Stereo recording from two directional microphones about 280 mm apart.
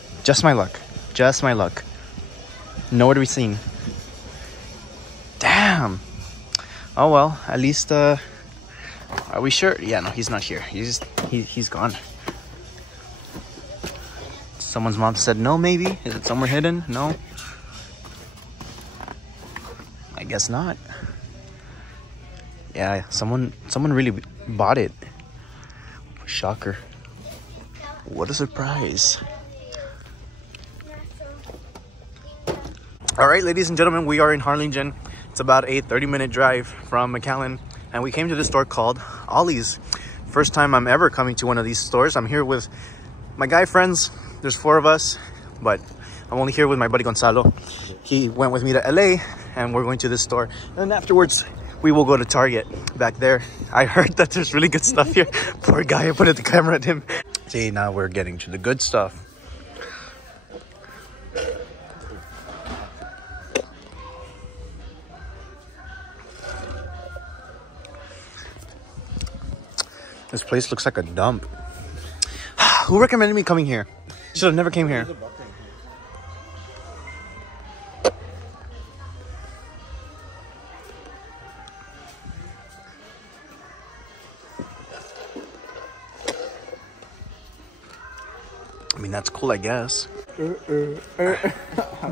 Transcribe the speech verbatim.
Just my luck. Just my luck. Nowhere to be seen. Damn. Oh well, at least uh are we sure? Yeah, no, he's not here. He's just he he's gone. Someone's mom said no, maybe? Is it somewhere hidden? No? I guess not. Yeah, someone someone really bought it. Shocker. What a surprise. All right, ladies and gentlemen, we are in Harlingen. It's about a thirty minute drive from McAllen, and we came to this store called Ollie's. First time I'm ever coming to one of these stores. I'm here with my guy friends. There's four of us, but I'm only here with my buddy Gonzalo. He went with me to L A, and we're going to this store. And afterwards, we will go to Target back there. I heard that there's really good stuff here. Poor guy, I put the camera at him. See, now we're getting to the good stuff. This place looks like a dump. Who recommended me coming here? Should have never came here. I mean, that's cool, I guess. Uh, uh, uh.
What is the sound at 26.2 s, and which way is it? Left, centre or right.
Speech, centre.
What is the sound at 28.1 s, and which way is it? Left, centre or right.
Speech, centre.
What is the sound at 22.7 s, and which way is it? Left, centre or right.
Speech, centre.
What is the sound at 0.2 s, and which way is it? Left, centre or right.
Speech, centre.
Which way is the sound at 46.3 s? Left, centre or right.
Centre.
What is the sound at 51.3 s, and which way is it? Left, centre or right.
Speech, centre.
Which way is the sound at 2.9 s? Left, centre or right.
Centre.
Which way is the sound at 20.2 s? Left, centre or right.
Centre.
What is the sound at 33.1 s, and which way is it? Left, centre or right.
Speech, centre.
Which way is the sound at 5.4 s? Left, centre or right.
Centre.